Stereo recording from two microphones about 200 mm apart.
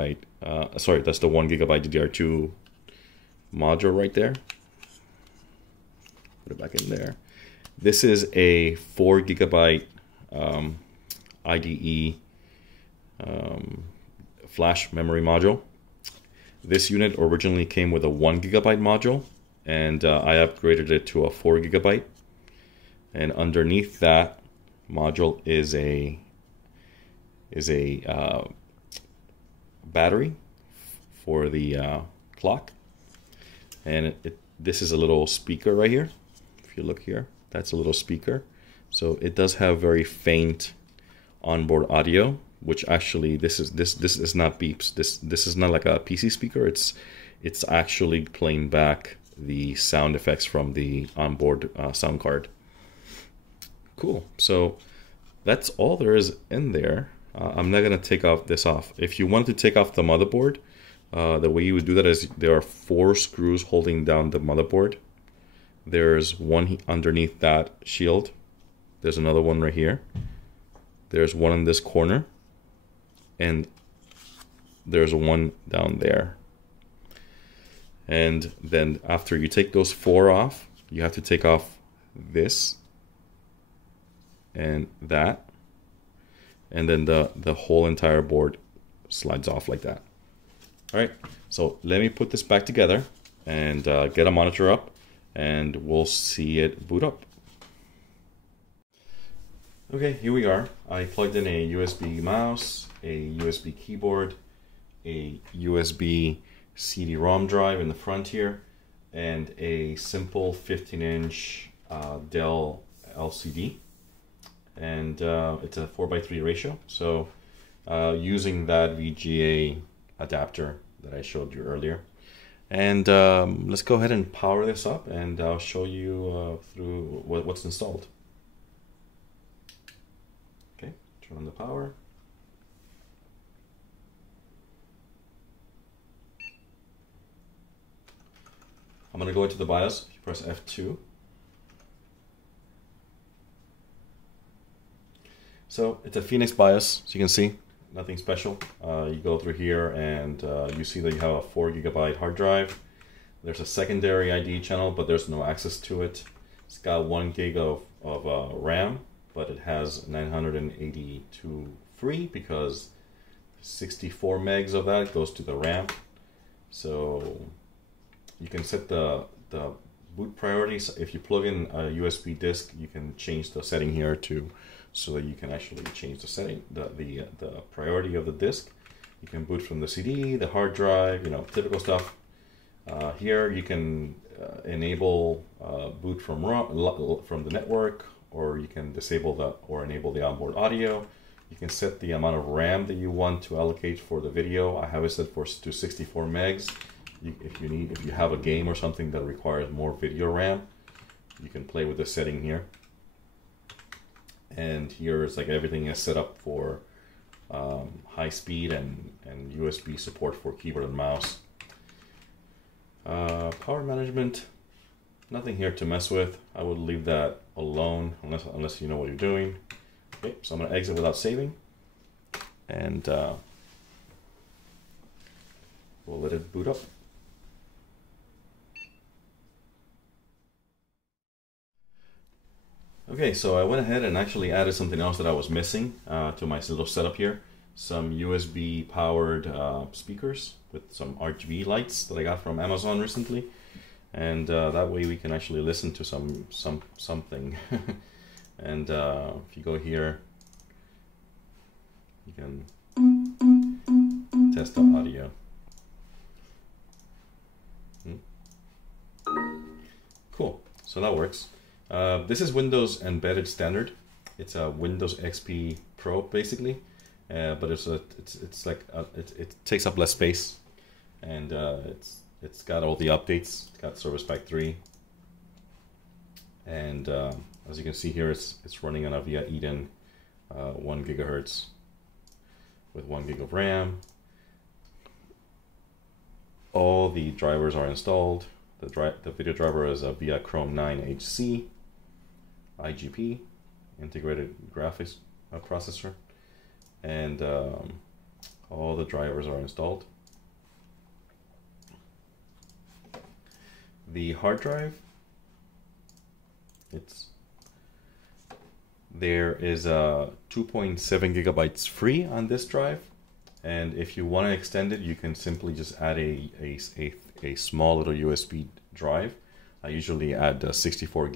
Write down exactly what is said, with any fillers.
Uh, sorry, that's the one gigabyte D D R two module right there. Put it back in there. This is a four gigabyte um, I D E um, flash memory module. This unit originally came with a one gigabyte module, and uh, I upgraded it to a four gigabyte. And underneath that module is a is a uh, battery for the uh, clock, and it, it, this is a little speaker right here. If you look here, that's a little speaker. So it does have very faint onboard audio, which actually this is this this is not beeps. This this is not like a P C speaker. It's it's actually playing back the sound effects from the onboard uh, sound card. Cool. So that's all there is in there. Uh, I'm not going to take off this off. If you want to take off the motherboard, uh, the way you would do that is there are four screws holding down the motherboard. There's one underneath that shield. There's another one right here. There's one in this corner. And there's one down there. And then after you take those four off, you have to take off this and that. And then the, the whole entire board slides off like that. All right, so let me put this back together and uh, get a monitor up, and we'll see it boot up. Okay, here we are. I plugged in a U S B mouse, a U S B keyboard, a U S B C D ROM drive in the front here, and a simple fifteen inch uh, Dell L C D. And uh, it's a four by three ratio. So uh, using that V G A adapter that I showed you earlier. And um, let's go ahead and power this up, and I'll show you uh, through what, what's installed. Okay, turn on the power. I'm going to go into the BIOS. You press F two. So it's a Phoenix BIOS, as you can see, nothing special. Uh, you go through here and uh, you see that you have a four gigabyte hard drive. There's a secondary I D channel, but there's no access to it. It's got one gig of, of uh, RAM, but it has nine hundred eighty-two free because sixty-four megs of that goes to the RAM. So you can set the, the boot priorities. If you plug in a U S B disk, you can change the setting here too, so that you can actually change the setting, the, the, the priority of the disk. You can boot from the C D, the hard drive, you know, typical stuff. Uh, here you can uh, enable uh, boot from from the network, or you can disable the or enable the onboard audio. You can set the amount of RAM that you want to allocate for the video. I have it set for to sixty-four megs. You, if you need, if you have a game or something that requires more video RAM, you can play with the setting here. And here is like everything is set up for um, high speed and and U S B support for keyboard and mouse. Uh, power management, nothing here to mess with. I would leave that alone unless unless you know what you're doing. Okay, so I'm gonna exit without saving, and uh, we'll let it boot up. Okay, so I went ahead and actually added something else that I was missing uh, to my little setup here. Some U S B powered uh, speakers with some R G B lights that I got from Amazon recently, and uh, that way we can actually listen to some some something. And uh, if you go here, you can test the audio. Hmm. Cool, so that works. Uh, this is Windows Embedded Standard. It's a Windows X P Pro basically, uh, but it's a, it's it's like a, it it takes up less space, and uh, it's it's got all the updates. It's got Service Pack three, and uh, as you can see here, it's it's running on a VIA Eden uh, one gigahertz with one gig of RAM. All the drivers are installed. The dri the video driver is a VIA Chrome nine H C. I G P, integrated graphics uh, processor, and um, all the drivers are installed. The hard drive, it's there is a two point seven gigabytes free on this drive, and if you want to extend it, you can simply just add a a, a, a small little U S B drive. I usually add uh, sixty-four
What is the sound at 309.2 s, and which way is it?
Speech, 50° left (ahead or behind).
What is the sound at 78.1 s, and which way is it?
Speech, 50° left (ahead or behind).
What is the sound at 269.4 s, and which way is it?
Speech, 50° left (ahead or behind).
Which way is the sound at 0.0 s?
45° left (ahead or behind).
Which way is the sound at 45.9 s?
45° left (ahead or behind).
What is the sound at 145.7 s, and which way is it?
Speech, 40° left (ahead or behind).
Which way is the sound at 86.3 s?
45° left (ahead or behind).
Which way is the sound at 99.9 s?
40° left (ahead or behind).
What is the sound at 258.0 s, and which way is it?
Clicking, 45° left (ahead or behind).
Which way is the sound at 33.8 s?
50° left (ahead or behind).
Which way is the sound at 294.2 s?
50° left (ahead or behind).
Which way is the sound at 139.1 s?
40° left (ahead or behind).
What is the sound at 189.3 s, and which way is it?
Speech, 40° left (ahead or behind).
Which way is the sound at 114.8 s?
35° left (ahead or behind).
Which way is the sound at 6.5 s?
50° left (ahead or behind).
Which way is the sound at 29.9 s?
45° left (ahead or behind).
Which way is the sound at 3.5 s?
45° left (ahead or behind).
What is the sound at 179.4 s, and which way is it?
Speech, 40° left (ahead or behind).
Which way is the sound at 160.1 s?
40° left (ahead or behind).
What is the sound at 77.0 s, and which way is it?
Vehicle, 45° left (ahead or behind).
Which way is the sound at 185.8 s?
40° left (ahead or behind).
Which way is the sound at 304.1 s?
50° left (ahead or behind).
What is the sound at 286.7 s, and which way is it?
Speech, 45° left (ahead or behind).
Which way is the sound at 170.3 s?
40° left (ahead or behind).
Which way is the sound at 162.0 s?
40° left (ahead or behind).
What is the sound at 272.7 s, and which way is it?
Speech, 50° left (ahead or behind).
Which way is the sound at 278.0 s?
50° left (ahead or behind).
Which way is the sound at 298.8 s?
50° left (ahead or behind).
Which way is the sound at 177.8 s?
45° left (ahead or behind).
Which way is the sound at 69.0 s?
45° left (ahead or behind).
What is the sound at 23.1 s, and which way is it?
Speech, 45° left (ahead or behind).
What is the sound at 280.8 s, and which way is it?
Speech, 45° left (ahead or behind).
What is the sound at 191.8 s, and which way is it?
Speech, 45° left (ahead or behind).